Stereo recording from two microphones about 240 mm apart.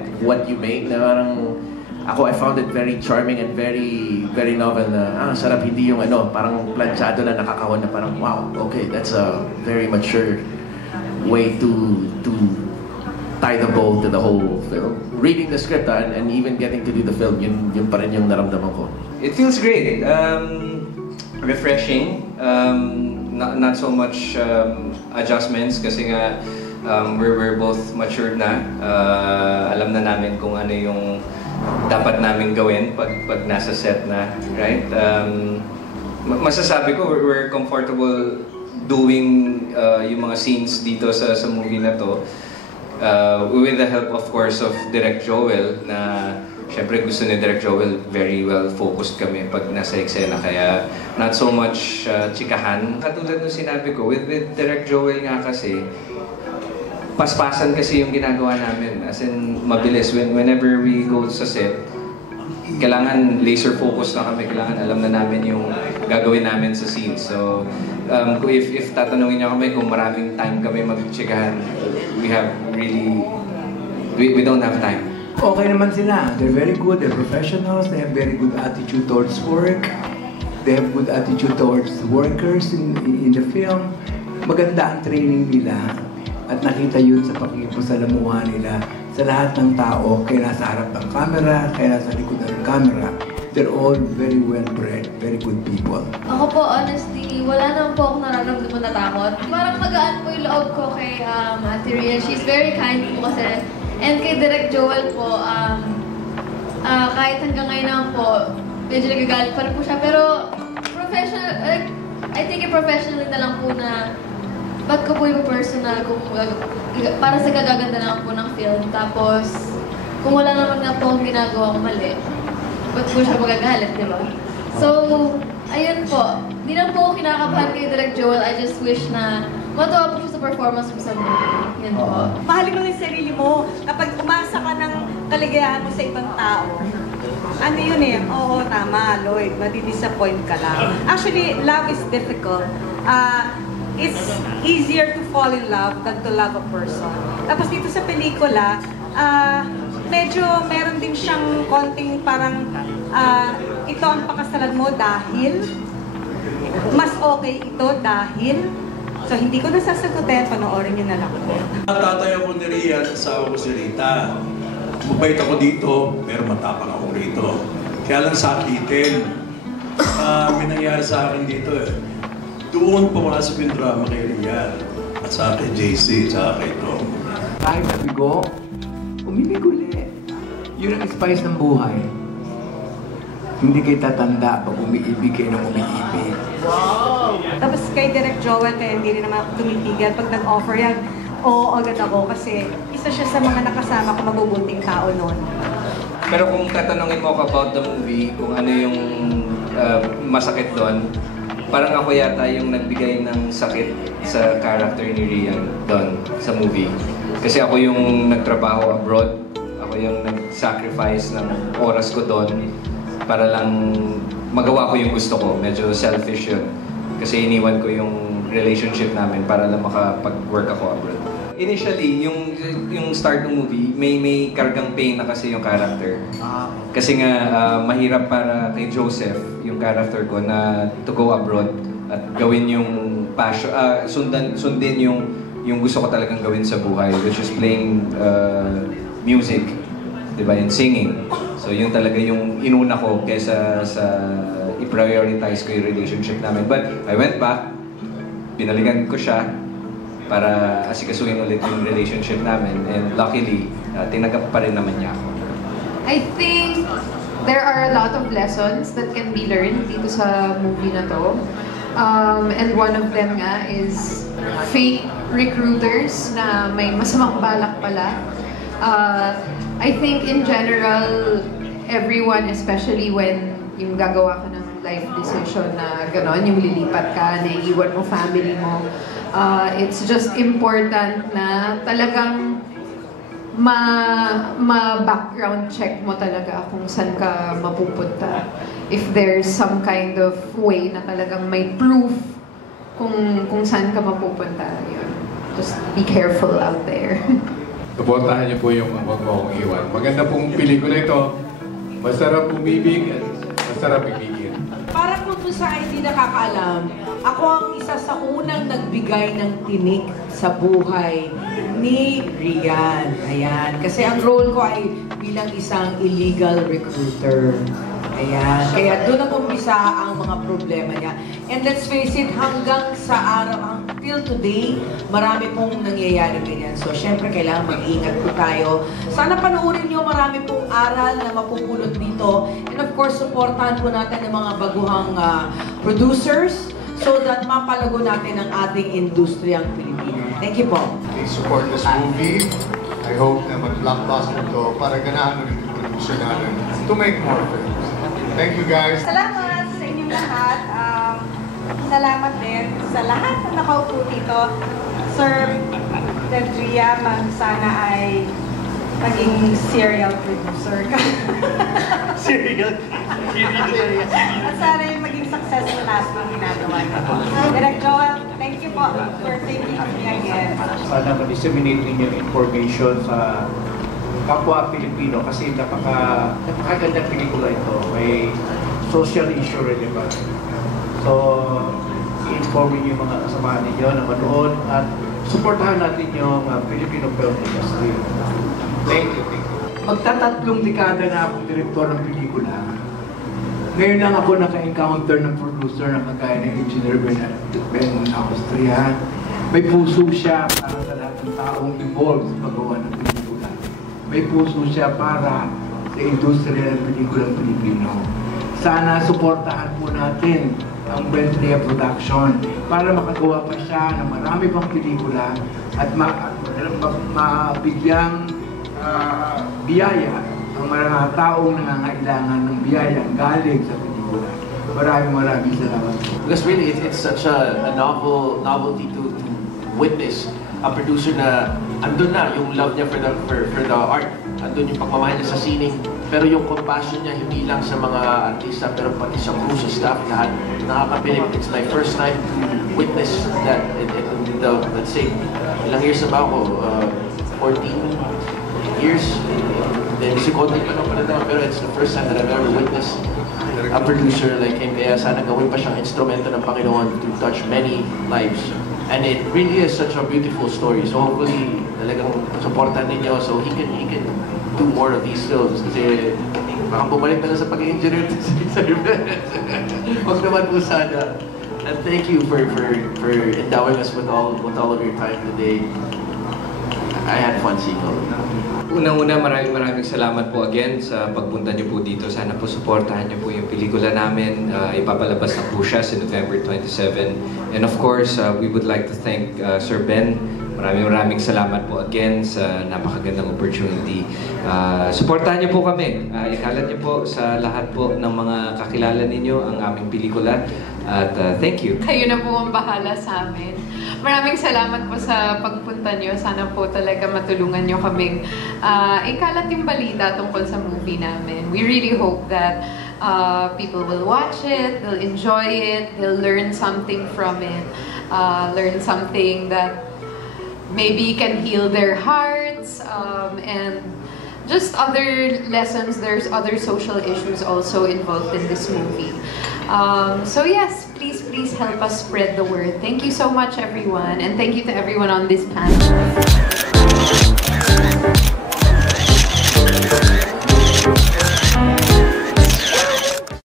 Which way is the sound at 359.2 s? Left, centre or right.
Centre.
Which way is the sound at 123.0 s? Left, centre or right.
Centre.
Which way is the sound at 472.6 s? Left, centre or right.
Centre.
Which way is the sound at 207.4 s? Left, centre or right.
Centre.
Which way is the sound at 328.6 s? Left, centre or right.
Left.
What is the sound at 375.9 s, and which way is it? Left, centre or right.
A man's voice, centre.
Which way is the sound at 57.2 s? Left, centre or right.
Centre.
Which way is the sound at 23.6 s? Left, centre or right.
Centre.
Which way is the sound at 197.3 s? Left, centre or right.
Left.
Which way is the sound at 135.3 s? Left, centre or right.
Centre.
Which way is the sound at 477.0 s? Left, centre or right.
Centre.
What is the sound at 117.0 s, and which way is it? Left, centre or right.
A woman's voice, centre.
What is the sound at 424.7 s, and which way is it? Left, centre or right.
A man's voice, centre.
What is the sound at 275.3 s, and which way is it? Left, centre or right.
A woman's voice, centre.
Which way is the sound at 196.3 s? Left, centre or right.
Centre.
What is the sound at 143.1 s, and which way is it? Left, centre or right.
A man's voice, centre.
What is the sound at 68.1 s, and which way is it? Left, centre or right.
A man's voice, centre.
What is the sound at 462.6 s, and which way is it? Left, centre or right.
A man's voice, centre.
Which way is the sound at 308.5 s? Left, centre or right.
Centre.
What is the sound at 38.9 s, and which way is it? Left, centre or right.
Speech, centre.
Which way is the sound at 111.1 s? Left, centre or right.
Centre.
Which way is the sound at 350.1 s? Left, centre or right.
Centre.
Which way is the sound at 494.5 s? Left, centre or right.
Centre.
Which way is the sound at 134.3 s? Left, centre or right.
Centre.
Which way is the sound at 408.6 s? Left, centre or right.
Centre.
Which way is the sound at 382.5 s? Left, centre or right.
Centre.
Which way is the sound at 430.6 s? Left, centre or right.
Centre.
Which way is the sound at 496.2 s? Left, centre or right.
Centre.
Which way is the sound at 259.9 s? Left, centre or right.
Centre.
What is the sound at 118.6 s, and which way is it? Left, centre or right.
A woman's voice, centre.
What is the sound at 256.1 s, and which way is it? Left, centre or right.
A man's voice, centre.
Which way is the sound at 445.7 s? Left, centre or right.
Centre.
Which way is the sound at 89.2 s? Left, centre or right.
Centre.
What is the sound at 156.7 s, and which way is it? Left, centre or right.
A man's voice, centre.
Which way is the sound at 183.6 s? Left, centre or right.
Centre.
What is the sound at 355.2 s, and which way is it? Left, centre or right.
Music, centre.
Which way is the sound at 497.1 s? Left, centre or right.
Centre.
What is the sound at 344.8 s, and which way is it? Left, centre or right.
A woman's voice, centre.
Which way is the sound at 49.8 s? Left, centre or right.
Centre.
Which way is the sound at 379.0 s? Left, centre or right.
Centre.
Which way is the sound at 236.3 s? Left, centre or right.
Centre.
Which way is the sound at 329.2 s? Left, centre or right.
Centre.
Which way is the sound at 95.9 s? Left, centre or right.
Left.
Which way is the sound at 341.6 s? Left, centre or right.
Centre.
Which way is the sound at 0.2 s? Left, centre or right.
Centre.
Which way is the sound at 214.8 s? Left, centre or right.
Centre.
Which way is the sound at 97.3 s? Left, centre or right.
Centre.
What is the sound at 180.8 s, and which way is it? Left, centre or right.
Speech, centre.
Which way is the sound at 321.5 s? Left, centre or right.
Centre.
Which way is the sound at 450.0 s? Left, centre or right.
Centre.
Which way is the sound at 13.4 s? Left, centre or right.
Centre.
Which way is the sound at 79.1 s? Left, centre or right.
Centre.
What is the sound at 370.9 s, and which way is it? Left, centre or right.
A man's voice, centre.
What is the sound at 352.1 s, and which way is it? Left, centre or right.
A woman's voice, centre.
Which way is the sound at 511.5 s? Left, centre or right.
Centre.